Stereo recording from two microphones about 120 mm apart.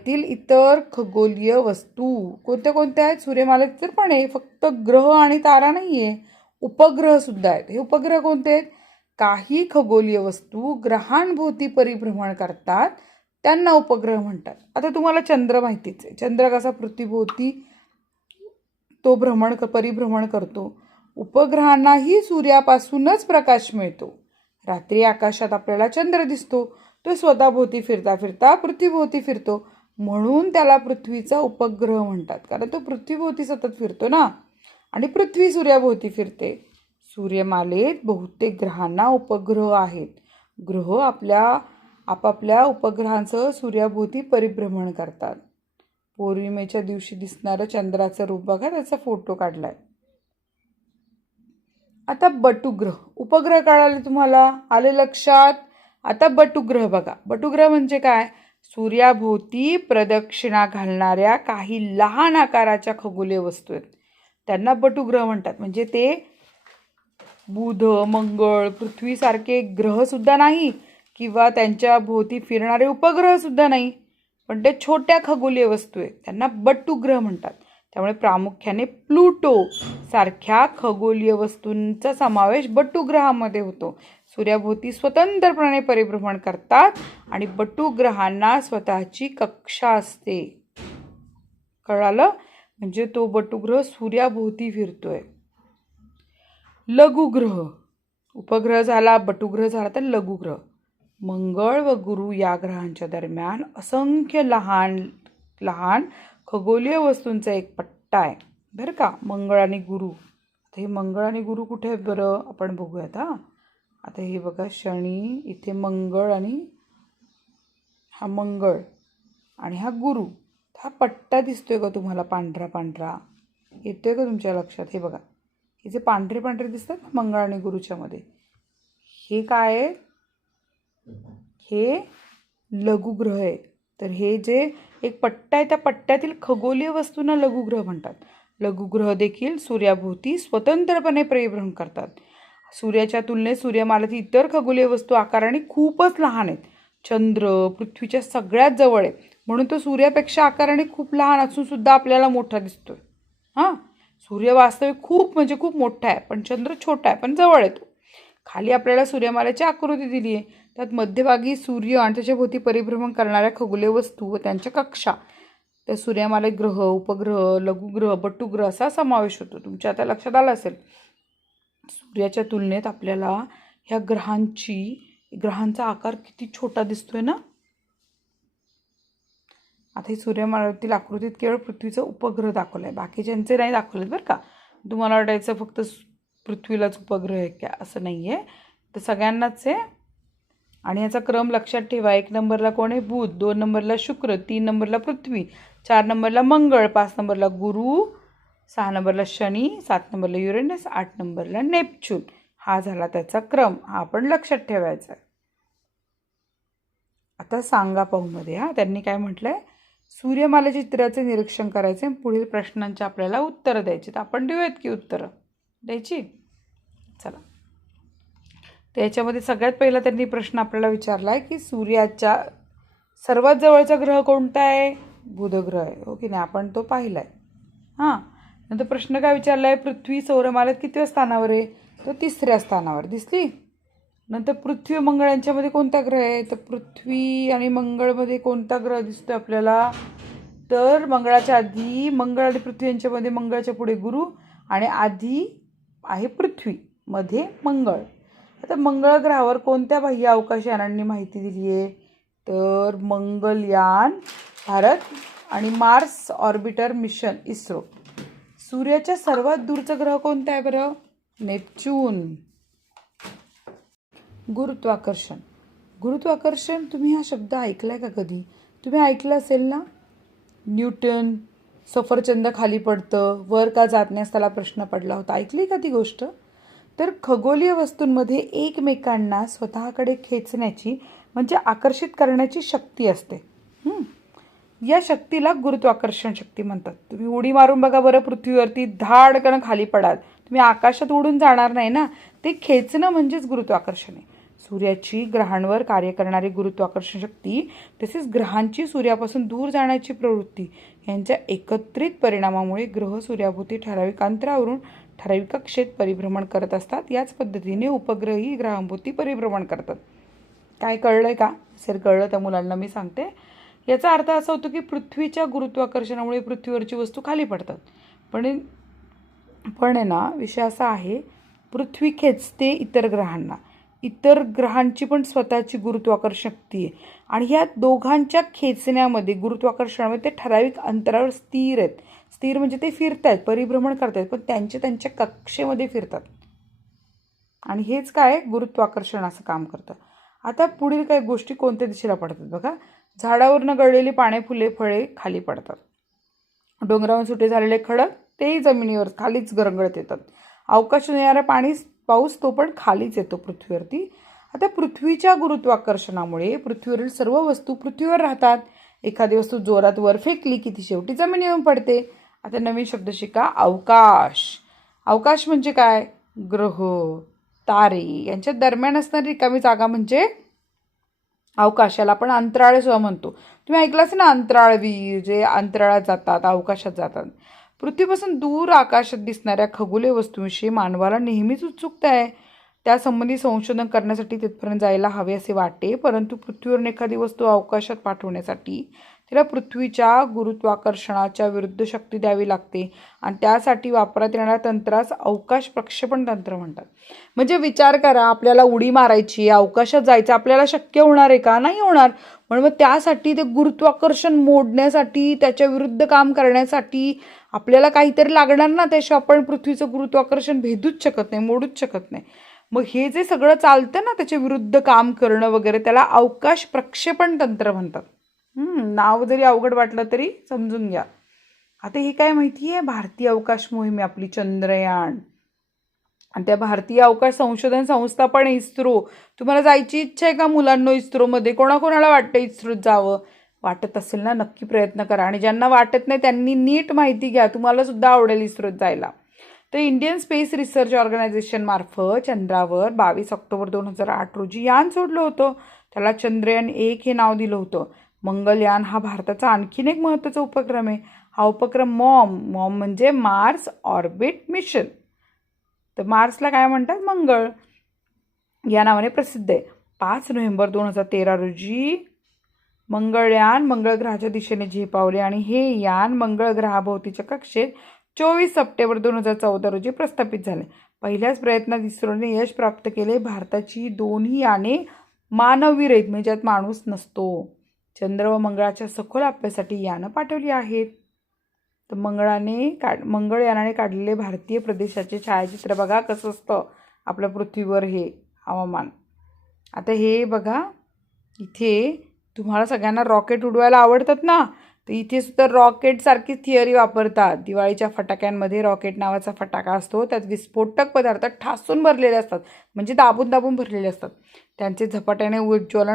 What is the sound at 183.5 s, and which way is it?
A woman's voice, 10° right (ahead or behind).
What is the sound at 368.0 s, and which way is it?
Speech, 5° left (ahead or behind).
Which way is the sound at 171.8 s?
10° right (ahead or behind).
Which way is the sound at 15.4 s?
30° right (ahead or behind).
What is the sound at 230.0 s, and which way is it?
A woman's voice, 15° right (ahead or behind).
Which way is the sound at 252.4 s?
50° right (ahead or behind).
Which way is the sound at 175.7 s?
Centre (ahead or behind).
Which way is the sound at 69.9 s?
25° right (ahead or behind).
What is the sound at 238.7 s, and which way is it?
A woman's voice, 15° right (ahead or behind).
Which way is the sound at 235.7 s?
40° right (ahead or behind).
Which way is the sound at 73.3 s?
20° right (ahead or behind).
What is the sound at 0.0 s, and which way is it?
Speech, 30° right (ahead or behind).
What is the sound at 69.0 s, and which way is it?
A woman's voice, 10° right (ahead or behind).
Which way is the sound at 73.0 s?
5° right (ahead or behind).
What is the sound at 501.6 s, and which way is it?
A woman's voice, 15° right (ahead or behind).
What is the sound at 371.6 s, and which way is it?
Speech, 10° left (ahead or behind).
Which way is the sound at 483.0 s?
15° left (ahead or behind).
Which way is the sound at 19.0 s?
35° right (ahead or behind).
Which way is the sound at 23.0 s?
35° right (ahead or behind).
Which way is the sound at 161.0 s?
5° right (ahead or behind).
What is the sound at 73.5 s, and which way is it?
A woman's voice, 10° right (ahead or behind).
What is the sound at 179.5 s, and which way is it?
Speech, 30° right (ahead or behind).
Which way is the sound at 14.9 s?
10° right (ahead or behind).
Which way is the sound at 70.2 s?
15° right (ahead or behind).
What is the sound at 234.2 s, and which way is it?
Speech, 15° right (ahead or behind).